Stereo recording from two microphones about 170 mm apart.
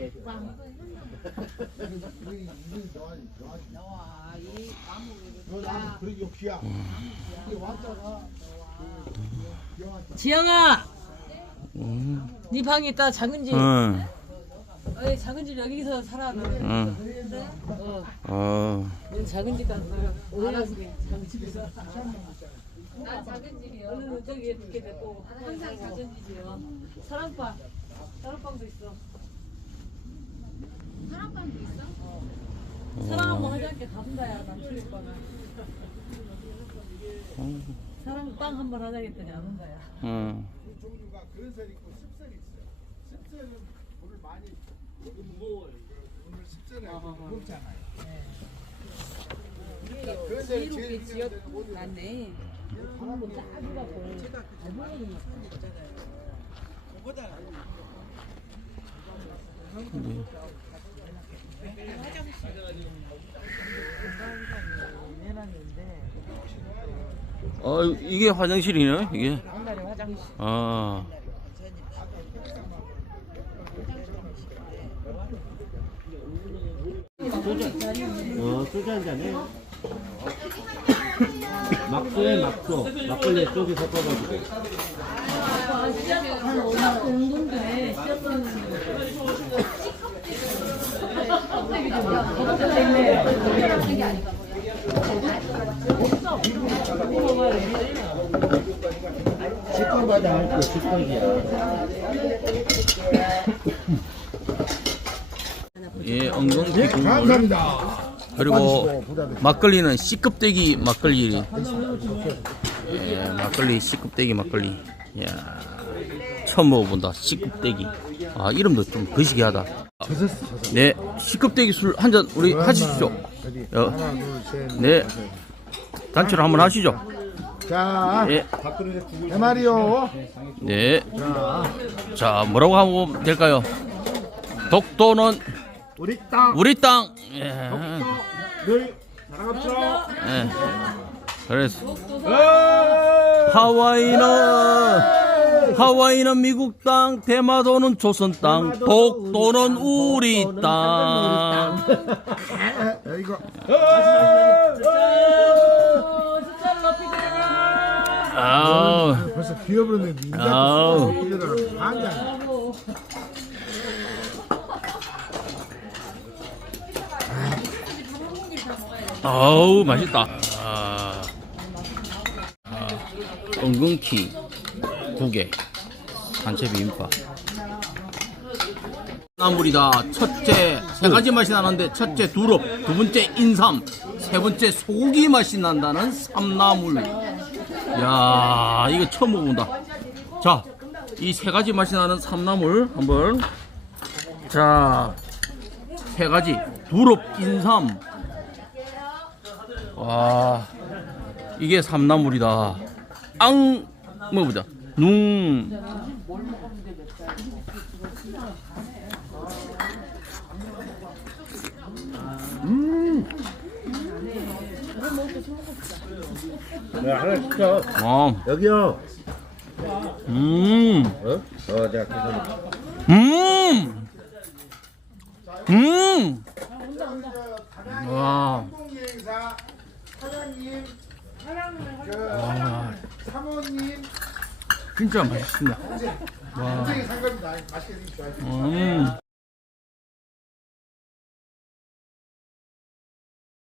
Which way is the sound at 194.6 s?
25° left (ahead or behind).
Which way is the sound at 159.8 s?
15° right (ahead or behind).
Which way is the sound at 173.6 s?
15° left (ahead or behind).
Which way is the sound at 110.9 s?
25° left (ahead or behind).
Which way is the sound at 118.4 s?
20° left (ahead or behind).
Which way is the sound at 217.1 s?
45° right (ahead or behind).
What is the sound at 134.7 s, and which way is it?
Speech, centre (ahead or behind).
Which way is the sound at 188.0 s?
15° left (ahead or behind).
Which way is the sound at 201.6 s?
Centre (ahead or behind).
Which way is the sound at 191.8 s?
15° left (ahead or behind).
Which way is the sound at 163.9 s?
90° left.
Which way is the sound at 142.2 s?
90° left.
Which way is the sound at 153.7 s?
90° left.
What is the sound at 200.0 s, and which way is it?
Speech, 5° left (ahead or behind).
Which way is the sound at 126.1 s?
15° left (ahead or behind).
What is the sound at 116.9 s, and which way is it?
Speech, 30° left (ahead or behind).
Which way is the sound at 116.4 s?
15° left (ahead or behind).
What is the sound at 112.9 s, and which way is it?
Speech, 20° left (ahead or behind).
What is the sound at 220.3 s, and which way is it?
Speech, centre (ahead or behind).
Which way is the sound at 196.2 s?
10° left (ahead or behind).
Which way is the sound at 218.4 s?
30° right (ahead or behind).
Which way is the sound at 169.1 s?
5° left (ahead or behind).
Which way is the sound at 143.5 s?
15° left (ahead or behind).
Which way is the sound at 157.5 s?
90° left.